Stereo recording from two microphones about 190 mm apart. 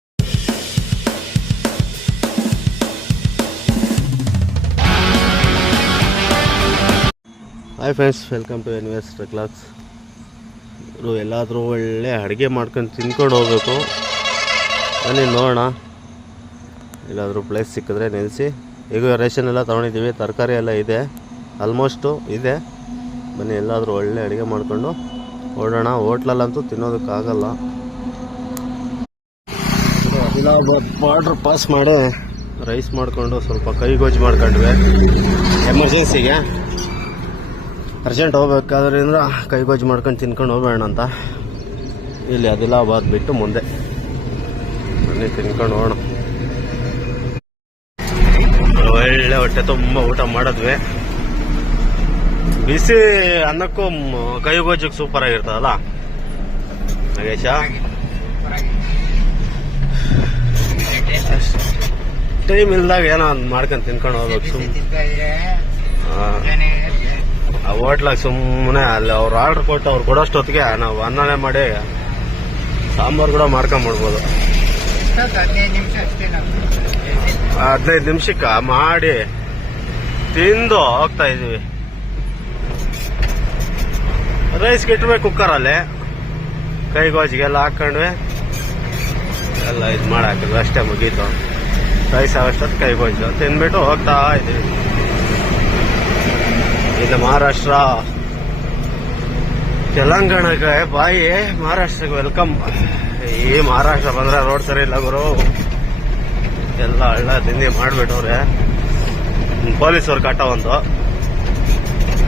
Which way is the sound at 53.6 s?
Centre (ahead or behind).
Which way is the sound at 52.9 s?
15° right (ahead or behind).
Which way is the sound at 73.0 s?
30° right (ahead or behind).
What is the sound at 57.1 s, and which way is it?
Speech, 5° right (ahead or behind).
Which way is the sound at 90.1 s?
5° right (ahead or behind).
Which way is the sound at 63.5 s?
15° left (ahead or behind).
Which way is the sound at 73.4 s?
10° right (ahead or behind).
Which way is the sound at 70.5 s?
15° right (ahead or behind).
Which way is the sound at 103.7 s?
Centre (ahead or behind).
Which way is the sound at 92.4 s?
5° right (ahead or behind).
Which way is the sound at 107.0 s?
10° right (ahead or behind).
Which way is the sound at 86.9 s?
10° right (ahead or behind).